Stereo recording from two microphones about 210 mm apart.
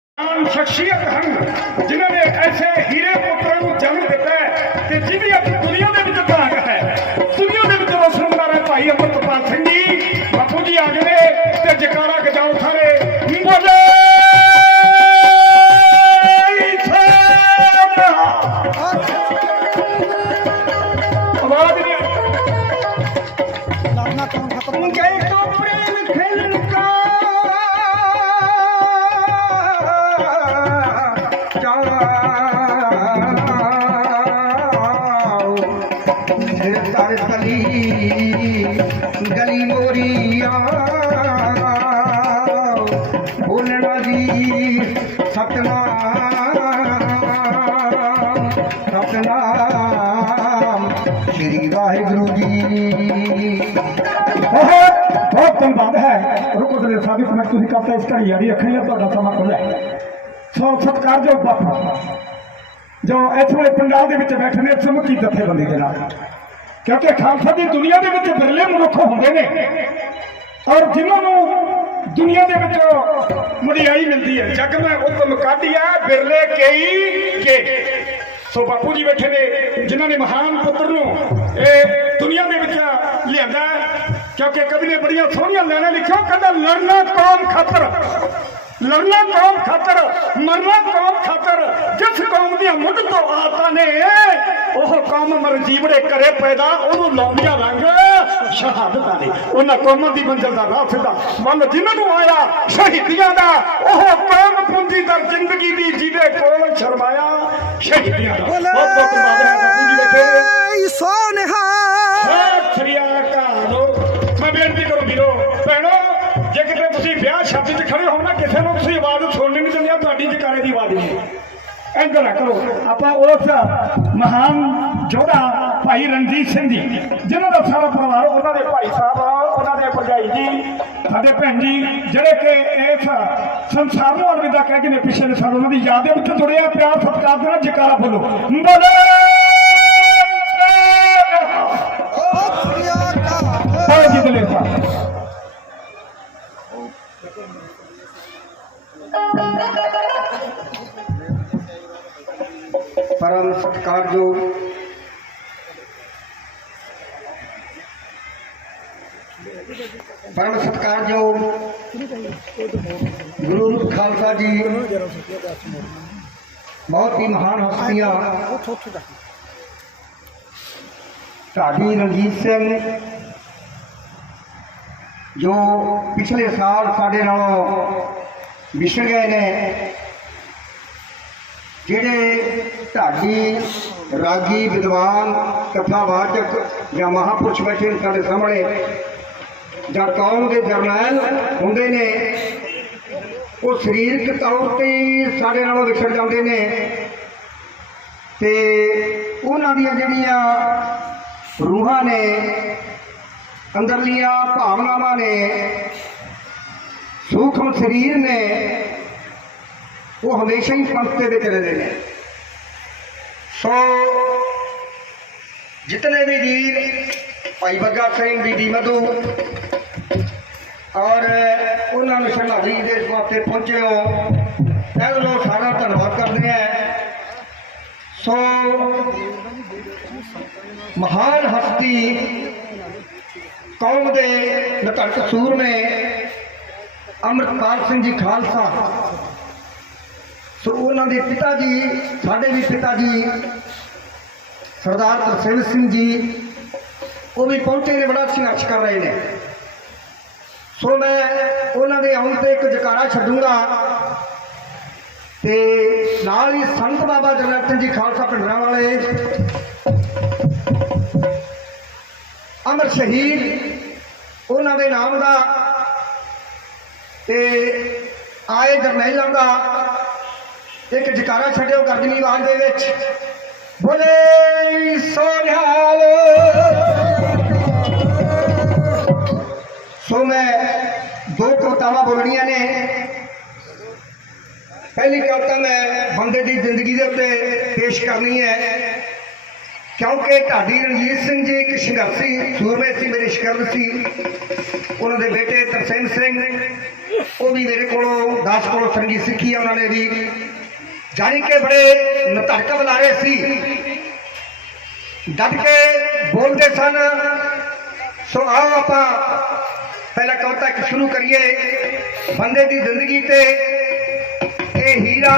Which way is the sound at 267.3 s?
25° right (ahead or behind).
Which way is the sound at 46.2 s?
40° right (ahead or behind).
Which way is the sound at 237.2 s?
25° right (ahead or behind).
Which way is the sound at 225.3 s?
35° right (ahead or behind).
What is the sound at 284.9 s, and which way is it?
A man's voice, 50° right (ahead or behind).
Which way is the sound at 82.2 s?
20° right (ahead or behind).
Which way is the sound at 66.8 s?
55° right (ahead or behind).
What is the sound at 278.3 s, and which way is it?
Music, 15° right (ahead or behind).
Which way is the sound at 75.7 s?
15° right (ahead or behind).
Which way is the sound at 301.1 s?
25° right (ahead or behind).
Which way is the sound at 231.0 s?
35° right (ahead or behind).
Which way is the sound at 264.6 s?
20° right (ahead or behind).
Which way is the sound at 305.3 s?
25° right (ahead or behind).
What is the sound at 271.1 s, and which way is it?
A man's voice, 20° right (ahead or behind).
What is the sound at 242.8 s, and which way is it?
A man's voice, 25° right (ahead or behind).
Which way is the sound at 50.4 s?
55° right (ahead or behind).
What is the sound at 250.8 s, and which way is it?
A man's voice, 25° right (ahead or behind).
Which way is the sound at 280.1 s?
40° right (ahead or behind).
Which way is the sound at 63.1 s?
55° right (ahead or behind).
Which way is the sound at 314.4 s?
20° right (ahead or behind).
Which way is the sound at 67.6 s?
50° right (ahead or behind).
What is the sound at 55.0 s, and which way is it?
Music, 55° right (ahead or behind).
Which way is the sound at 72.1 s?
50° right (ahead or behind).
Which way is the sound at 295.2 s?
20° right (ahead or behind).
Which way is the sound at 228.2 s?
35° right (ahead or behind).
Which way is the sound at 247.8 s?
25° right (ahead or behind).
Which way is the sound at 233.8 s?
35° right (ahead or behind).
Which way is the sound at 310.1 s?
20° right (ahead or behind).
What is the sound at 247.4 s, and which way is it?
A man's voice, 25° right (ahead or behind).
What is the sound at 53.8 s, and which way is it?
Tabla, 55° right (ahead or behind).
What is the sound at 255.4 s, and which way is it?
A man's voice, 25° right (ahead or behind).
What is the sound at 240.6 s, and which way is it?
A man's voice, 25° right (ahead or behind).